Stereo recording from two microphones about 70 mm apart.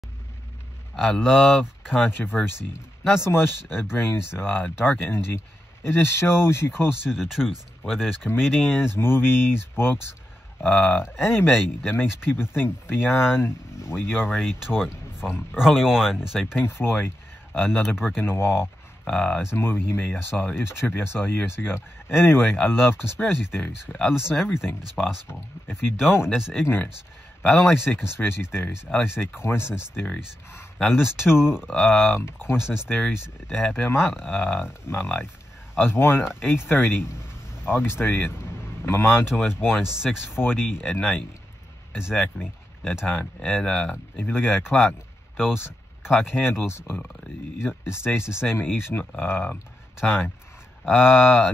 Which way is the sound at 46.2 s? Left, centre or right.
Left.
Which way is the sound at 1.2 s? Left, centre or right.
Centre.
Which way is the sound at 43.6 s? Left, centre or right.
Centre.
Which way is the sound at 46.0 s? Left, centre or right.
Centre.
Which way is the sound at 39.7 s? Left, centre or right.
Centre.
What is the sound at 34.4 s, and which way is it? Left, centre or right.
A man's voice, left.